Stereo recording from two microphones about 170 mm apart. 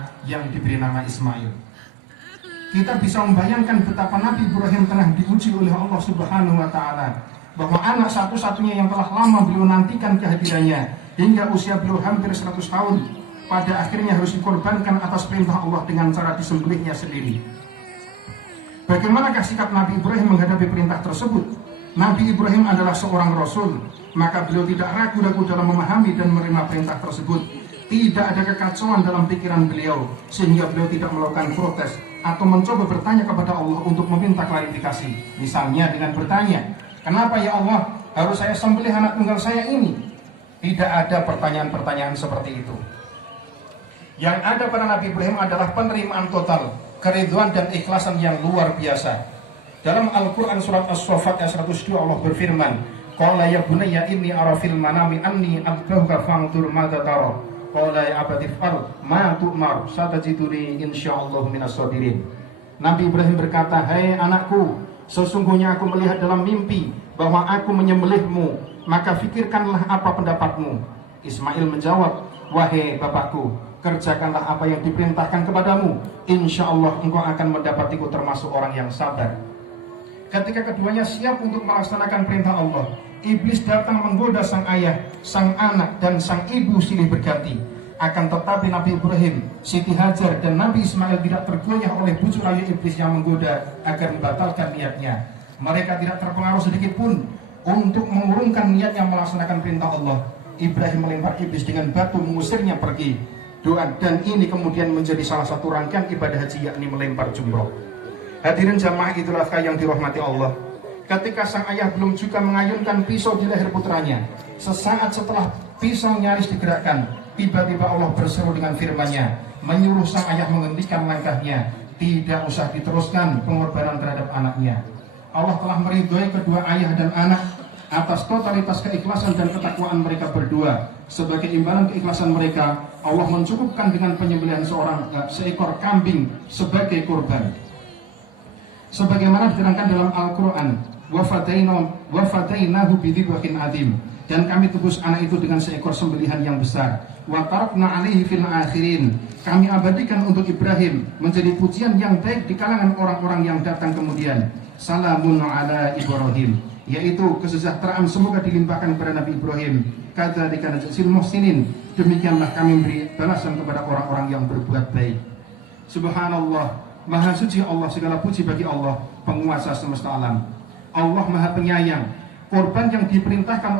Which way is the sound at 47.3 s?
30° left (ahead or behind).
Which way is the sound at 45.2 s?
50° left (ahead or behind).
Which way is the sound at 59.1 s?
65° left (ahead or behind).